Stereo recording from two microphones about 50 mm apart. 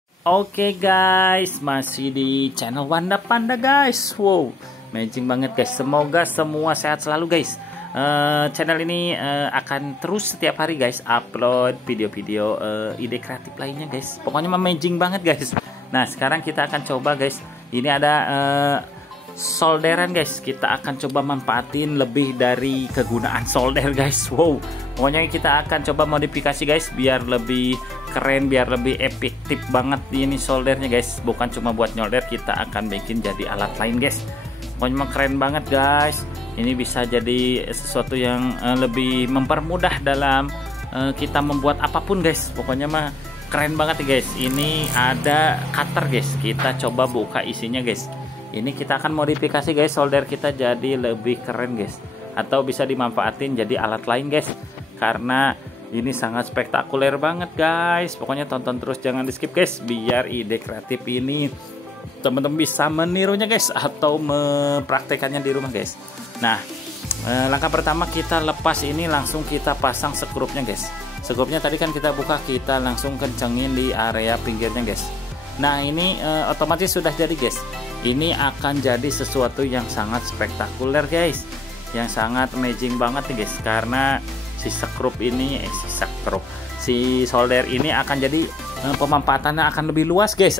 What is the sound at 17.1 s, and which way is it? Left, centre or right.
Speech, left.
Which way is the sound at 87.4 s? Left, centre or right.
Left.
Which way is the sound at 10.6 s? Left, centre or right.
Left.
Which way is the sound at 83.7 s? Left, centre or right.
Left.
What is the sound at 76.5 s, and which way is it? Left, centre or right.
Speech, left.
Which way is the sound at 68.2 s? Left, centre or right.
Left.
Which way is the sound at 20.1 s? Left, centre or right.
Left.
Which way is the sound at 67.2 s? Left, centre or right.
Left.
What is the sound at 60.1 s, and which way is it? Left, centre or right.
Speech, left.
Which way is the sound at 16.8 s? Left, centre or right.
Left.